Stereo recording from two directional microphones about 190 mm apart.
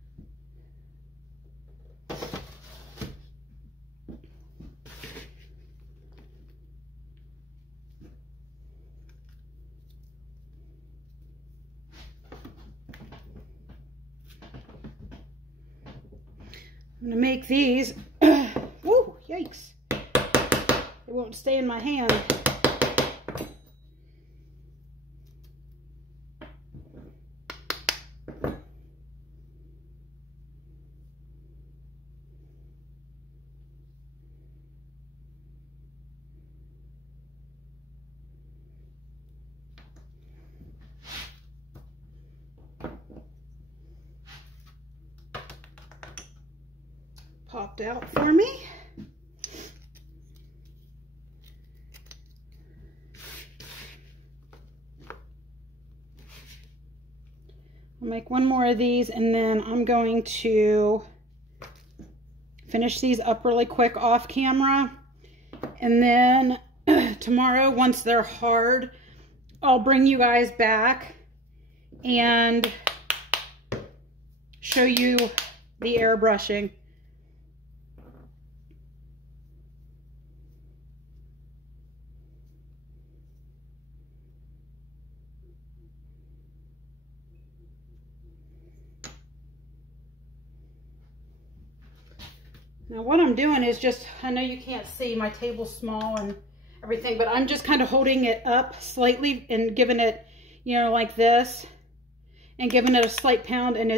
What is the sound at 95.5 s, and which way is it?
Speech, centre (ahead or behind).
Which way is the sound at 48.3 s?
45° right (ahead or behind).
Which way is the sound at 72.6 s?
10° right (ahead or behind).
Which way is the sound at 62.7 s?
35° right (ahead or behind).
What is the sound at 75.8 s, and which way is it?
A woman's voice, 45° right (ahead or behind).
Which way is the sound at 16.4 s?
50° right (ahead or behind).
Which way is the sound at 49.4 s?
40° right (ahead or behind).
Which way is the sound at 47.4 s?
40° right (ahead or behind).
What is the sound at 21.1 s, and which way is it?
Speech, 35° right (ahead or behind).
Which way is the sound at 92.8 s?
30° right (ahead or behind).